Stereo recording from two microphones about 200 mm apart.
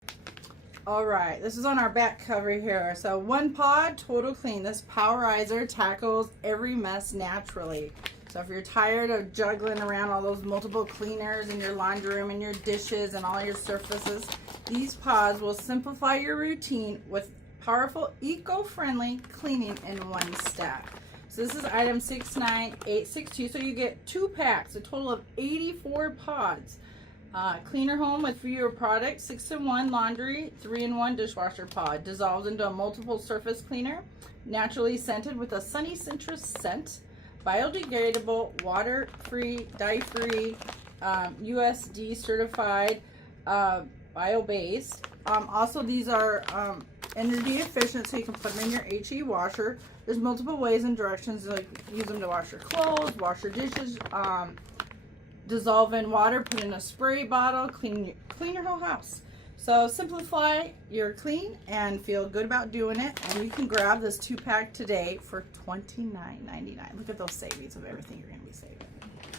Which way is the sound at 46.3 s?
15° right (ahead or behind).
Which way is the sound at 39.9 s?
15° left (ahead or behind).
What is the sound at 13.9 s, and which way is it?
Speech, 25° left (ahead or behind).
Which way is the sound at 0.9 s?
20° right (ahead or behind).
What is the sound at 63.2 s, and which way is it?
Speech, 10° left (ahead or behind).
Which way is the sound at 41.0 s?
20° right (ahead or behind).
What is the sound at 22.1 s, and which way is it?
Speech, 15° right (ahead or behind).